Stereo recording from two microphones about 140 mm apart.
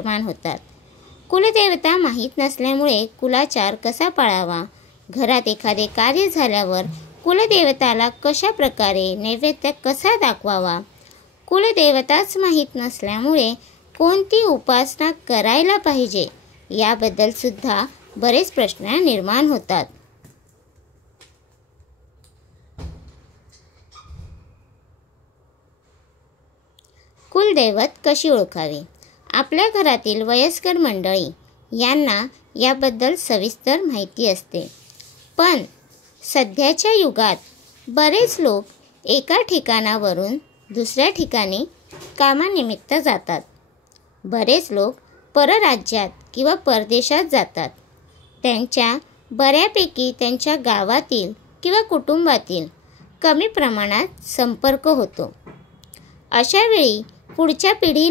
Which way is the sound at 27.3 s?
55° left (ahead or behind).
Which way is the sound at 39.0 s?
50° left (ahead or behind).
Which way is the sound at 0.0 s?
50° left (ahead or behind).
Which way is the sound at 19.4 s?
50° left (ahead or behind).